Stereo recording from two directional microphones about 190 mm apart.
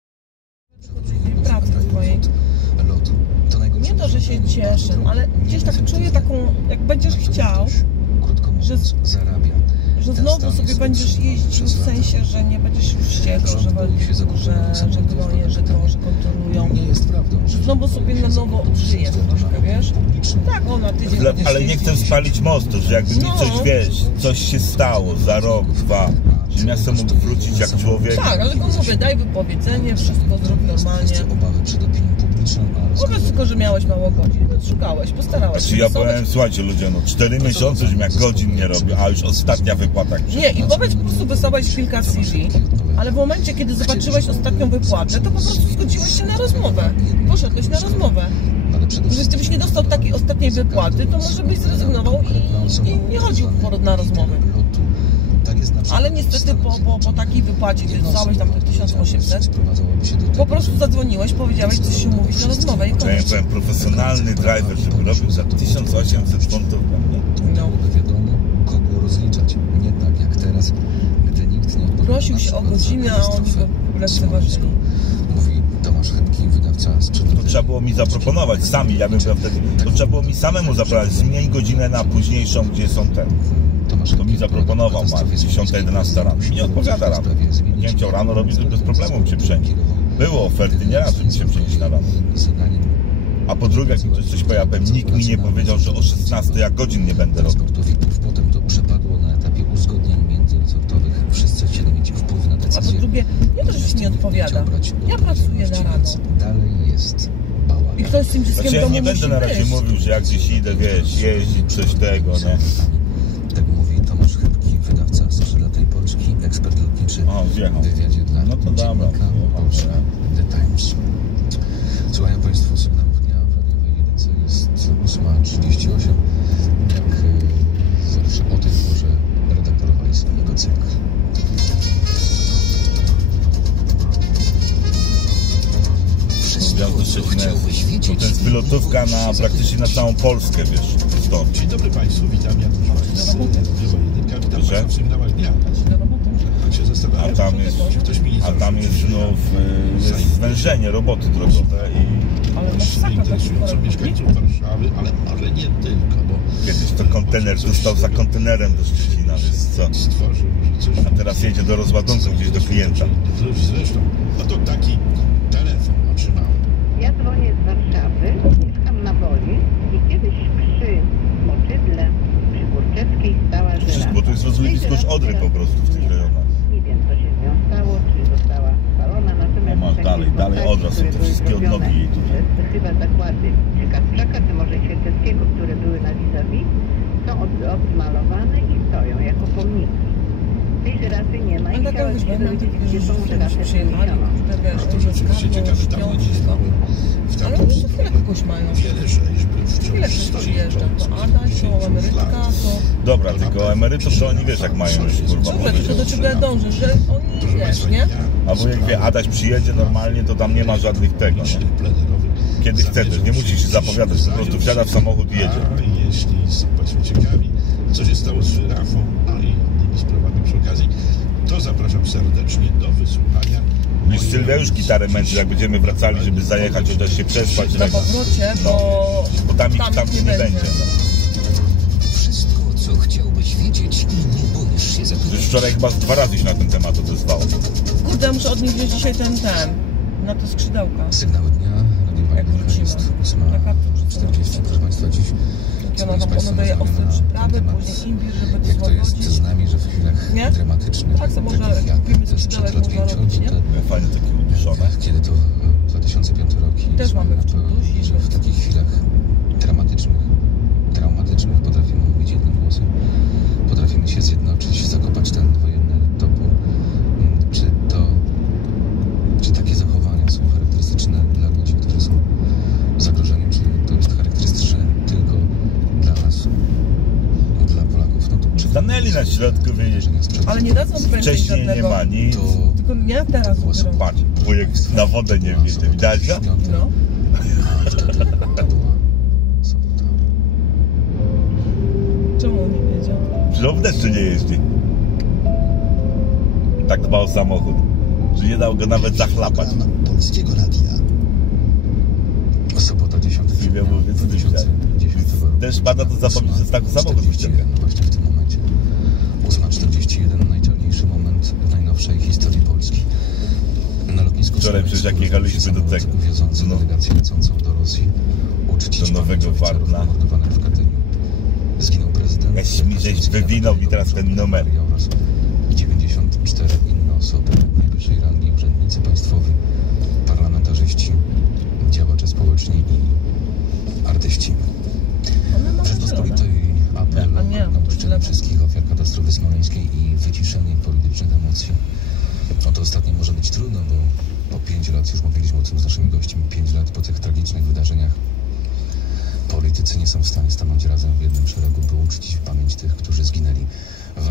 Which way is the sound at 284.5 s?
20° left (ahead or behind).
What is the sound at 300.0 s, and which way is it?
Speech, 55° right (ahead or behind).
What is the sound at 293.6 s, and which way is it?
Speech, 20° left (ahead or behind).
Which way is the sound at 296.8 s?
20° left (ahead or behind).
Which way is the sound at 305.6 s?
25° left (ahead or behind).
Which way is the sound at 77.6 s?
20° left (ahead or behind).